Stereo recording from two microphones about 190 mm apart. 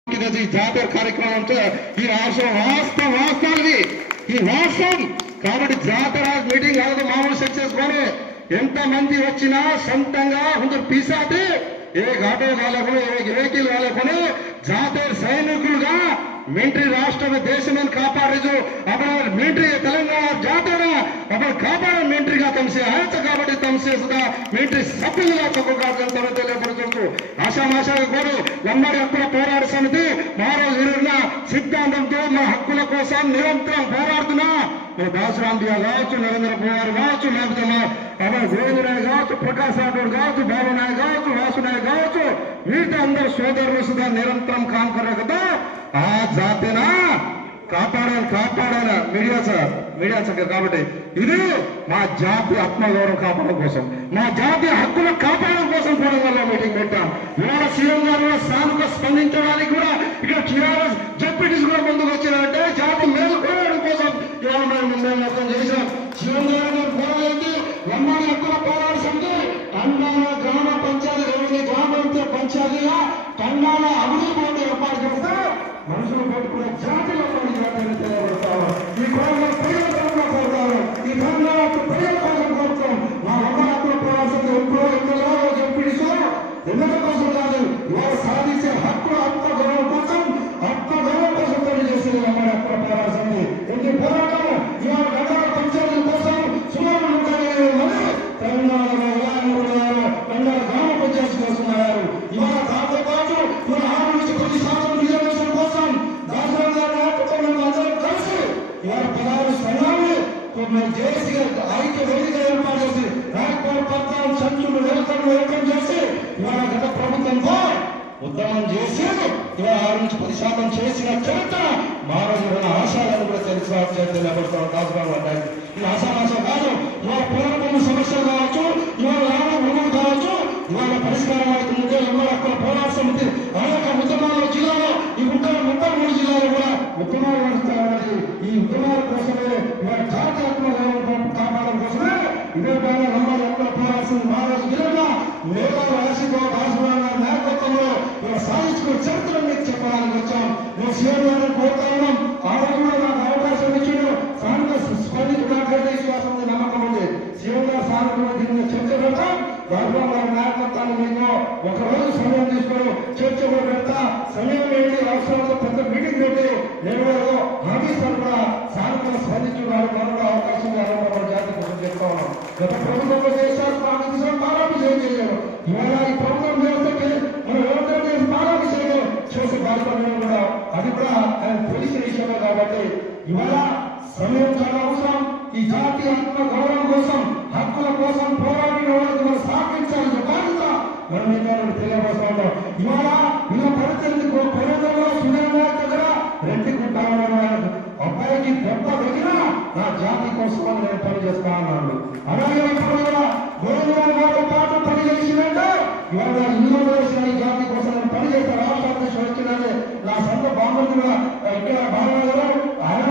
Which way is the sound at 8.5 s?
65° right (ahead or behind).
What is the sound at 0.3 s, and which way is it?
A man's voice, 65° right (ahead or behind).